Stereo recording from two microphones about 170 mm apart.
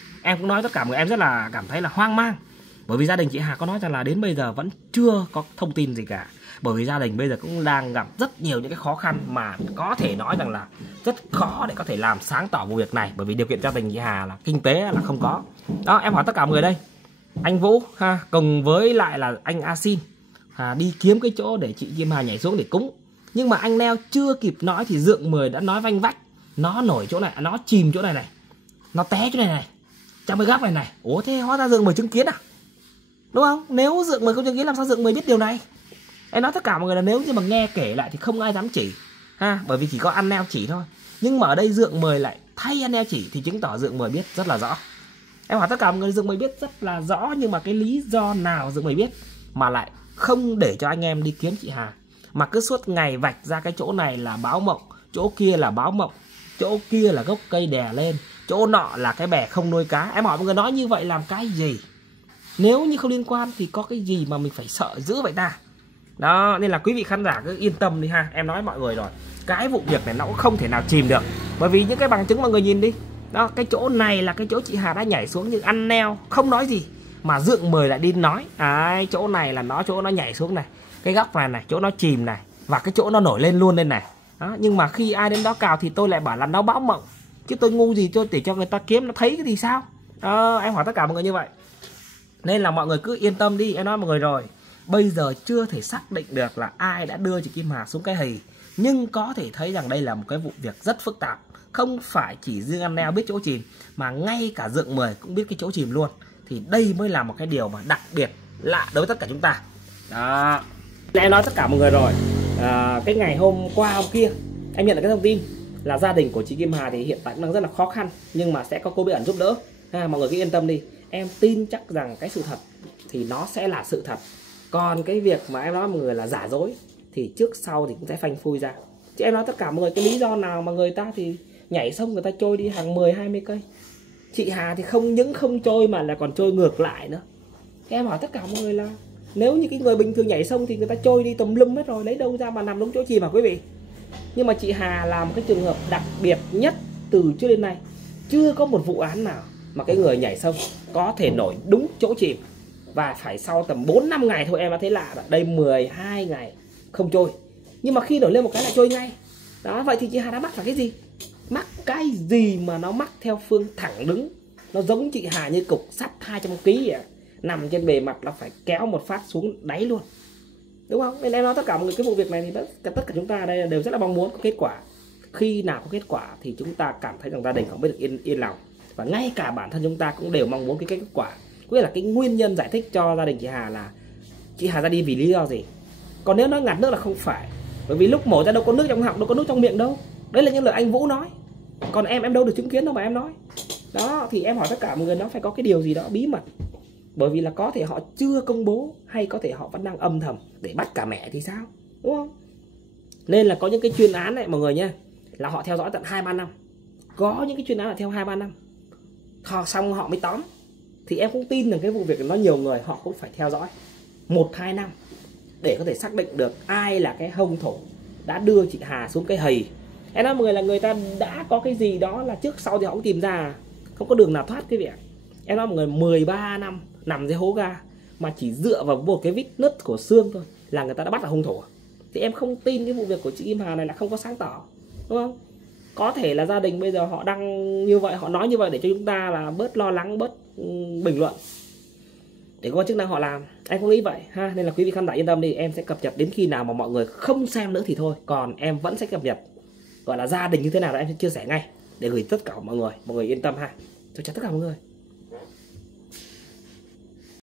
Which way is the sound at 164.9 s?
10° left (ahead or behind).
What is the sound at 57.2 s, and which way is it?
Speech, 30° right (ahead or behind).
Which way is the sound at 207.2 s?
5° left (ahead or behind).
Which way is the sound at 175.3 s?
5° left (ahead or behind).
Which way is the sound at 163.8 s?
5° left (ahead or behind).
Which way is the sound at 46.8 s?
20° right (ahead or behind).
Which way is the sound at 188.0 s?
10° left (ahead or behind).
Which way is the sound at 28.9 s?
20° right (ahead or behind).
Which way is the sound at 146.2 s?
Centre (ahead or behind).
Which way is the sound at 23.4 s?
20° right (ahead or behind).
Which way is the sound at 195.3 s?
5° left (ahead or behind).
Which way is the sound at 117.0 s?
5° left (ahead or behind).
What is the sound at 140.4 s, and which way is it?
A woman's voice, 10° left (ahead or behind).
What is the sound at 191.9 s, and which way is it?
Speech, 5° left (ahead or behind).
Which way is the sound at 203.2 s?
5° left (ahead or behind).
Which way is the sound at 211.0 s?
10° left (ahead or behind).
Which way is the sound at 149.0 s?
5° left (ahead or behind).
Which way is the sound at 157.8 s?
5° left (ahead or behind).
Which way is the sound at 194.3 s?
15° left (ahead or behind).